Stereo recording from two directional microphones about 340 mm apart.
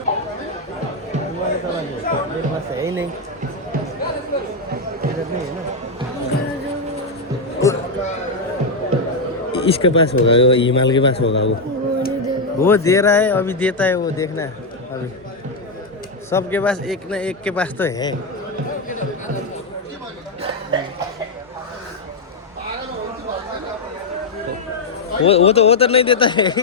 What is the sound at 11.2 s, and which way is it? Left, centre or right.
A man's voice, left.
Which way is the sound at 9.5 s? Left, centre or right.
Centre.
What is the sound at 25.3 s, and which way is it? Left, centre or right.
Speech, centre.